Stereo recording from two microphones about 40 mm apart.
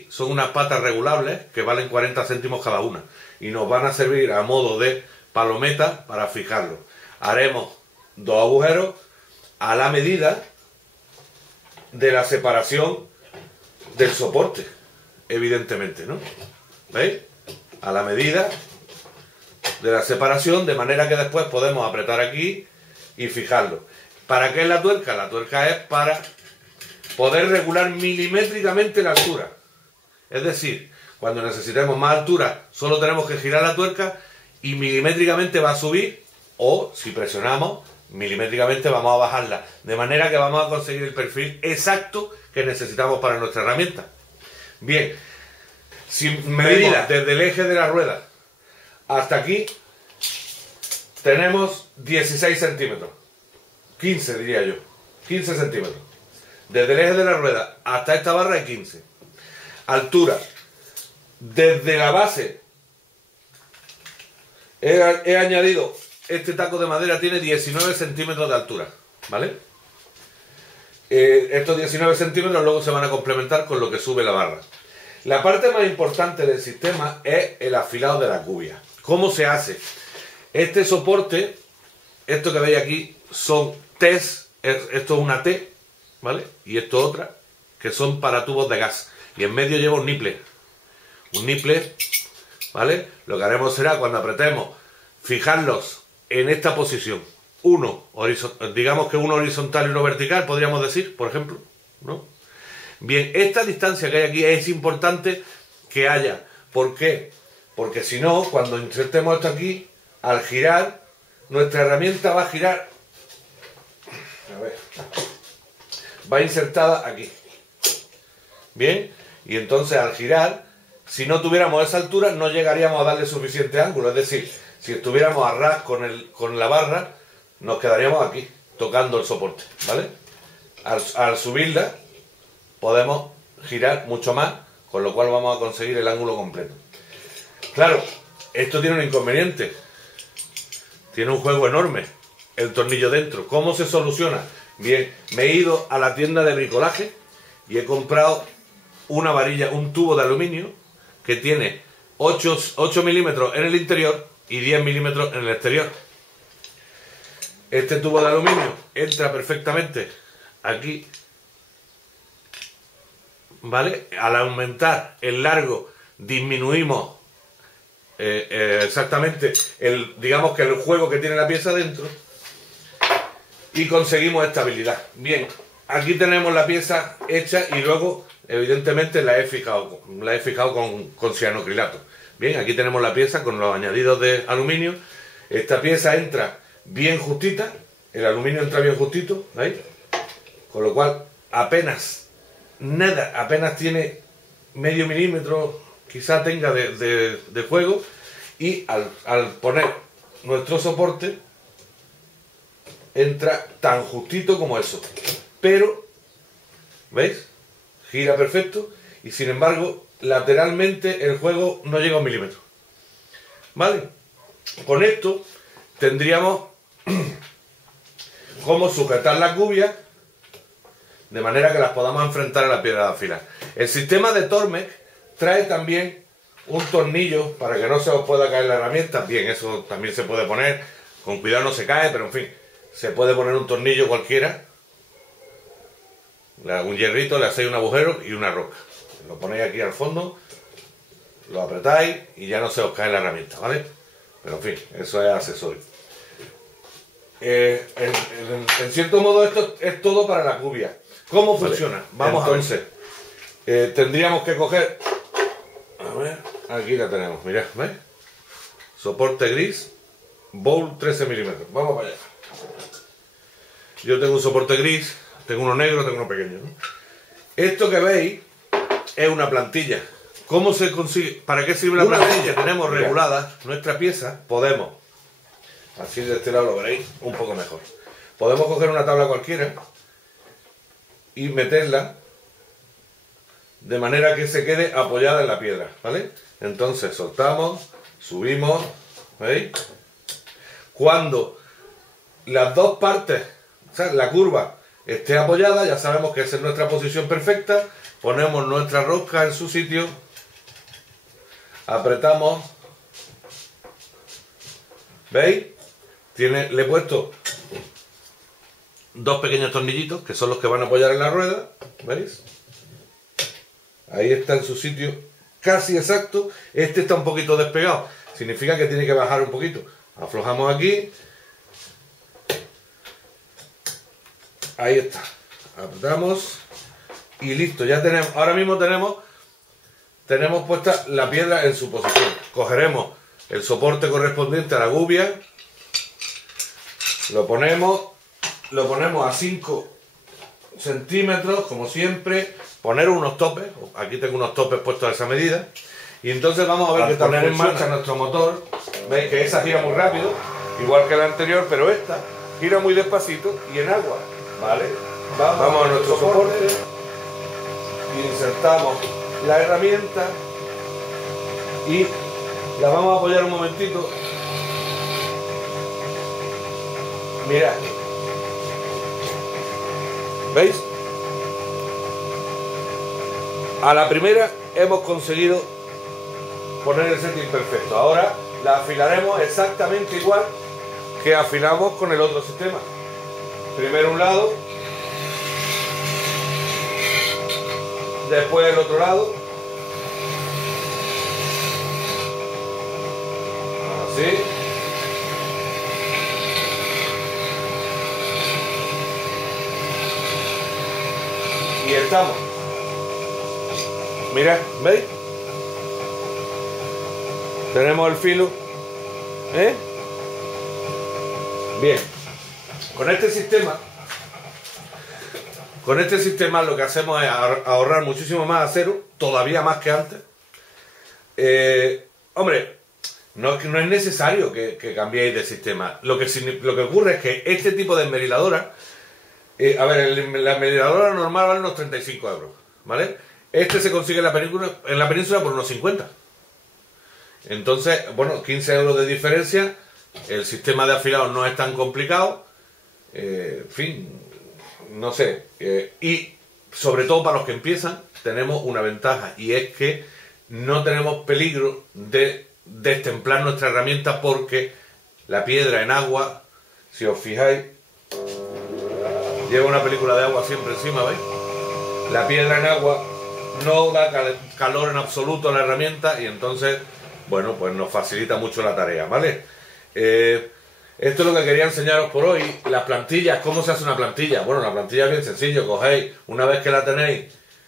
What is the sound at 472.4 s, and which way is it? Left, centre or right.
Speech, centre.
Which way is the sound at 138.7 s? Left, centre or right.
Centre.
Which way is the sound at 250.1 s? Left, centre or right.
Centre.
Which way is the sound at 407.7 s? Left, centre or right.
Right.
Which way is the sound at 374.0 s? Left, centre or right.
Right.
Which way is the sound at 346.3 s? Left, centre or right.
Left.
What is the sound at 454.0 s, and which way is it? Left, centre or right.
Speech, left.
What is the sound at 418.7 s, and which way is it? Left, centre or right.
Speech, centre.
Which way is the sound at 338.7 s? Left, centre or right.
Right.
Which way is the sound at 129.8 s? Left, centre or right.
Centre.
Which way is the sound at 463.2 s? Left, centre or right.
Centre.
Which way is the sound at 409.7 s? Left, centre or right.
Centre.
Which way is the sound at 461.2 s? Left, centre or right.
Centre.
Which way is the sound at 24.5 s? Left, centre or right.
Centre.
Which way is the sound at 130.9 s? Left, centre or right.
Centre.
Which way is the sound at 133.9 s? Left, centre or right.
Centre.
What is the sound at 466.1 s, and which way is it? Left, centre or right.
Speech, centre.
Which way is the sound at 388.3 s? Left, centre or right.
Centre.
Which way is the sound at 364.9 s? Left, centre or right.
Centre.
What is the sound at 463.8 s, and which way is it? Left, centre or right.
Speech, centre.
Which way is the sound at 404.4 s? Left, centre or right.
Right.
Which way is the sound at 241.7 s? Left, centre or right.
Centre.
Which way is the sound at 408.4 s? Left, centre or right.
Centre.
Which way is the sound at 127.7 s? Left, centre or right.
Centre.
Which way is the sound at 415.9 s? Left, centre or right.
Centre.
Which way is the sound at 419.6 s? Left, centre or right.
Centre.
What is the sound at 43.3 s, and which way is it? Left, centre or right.
Speech, centre.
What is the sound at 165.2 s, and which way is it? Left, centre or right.
Speech, left.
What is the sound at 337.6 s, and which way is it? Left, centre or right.
Speech, centre.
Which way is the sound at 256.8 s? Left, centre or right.
Centre.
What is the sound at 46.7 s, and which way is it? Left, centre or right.
Speech, centre.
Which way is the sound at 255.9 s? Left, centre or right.
Right.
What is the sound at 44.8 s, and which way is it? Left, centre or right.
Speech, right.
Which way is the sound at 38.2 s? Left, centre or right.
Centre.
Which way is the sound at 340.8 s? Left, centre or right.
Right.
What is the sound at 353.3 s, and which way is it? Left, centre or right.
Speech, centre.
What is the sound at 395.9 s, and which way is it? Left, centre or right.
Vehicle, centre.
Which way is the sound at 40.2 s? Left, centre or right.
Centre.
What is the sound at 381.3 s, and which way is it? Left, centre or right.
Speech, right.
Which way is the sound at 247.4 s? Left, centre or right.
Right.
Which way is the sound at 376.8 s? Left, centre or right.
Centre.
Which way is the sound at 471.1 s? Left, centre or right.
Centre.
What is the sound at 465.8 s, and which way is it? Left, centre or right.
Speech, left.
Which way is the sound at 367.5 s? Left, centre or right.
Centre.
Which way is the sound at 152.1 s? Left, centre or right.
Left.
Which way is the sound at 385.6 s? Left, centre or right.
Centre.